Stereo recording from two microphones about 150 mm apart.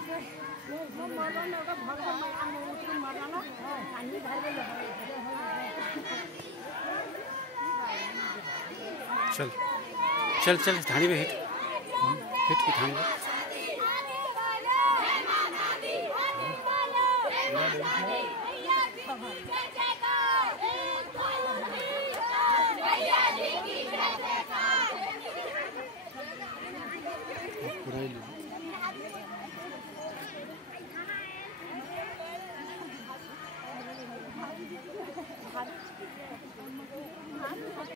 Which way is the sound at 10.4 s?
Centre (ahead or behind).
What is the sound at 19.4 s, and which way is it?
Crowd, 40° right (ahead or behind).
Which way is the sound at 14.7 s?
45° right (ahead or behind).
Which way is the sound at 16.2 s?
40° right (ahead or behind).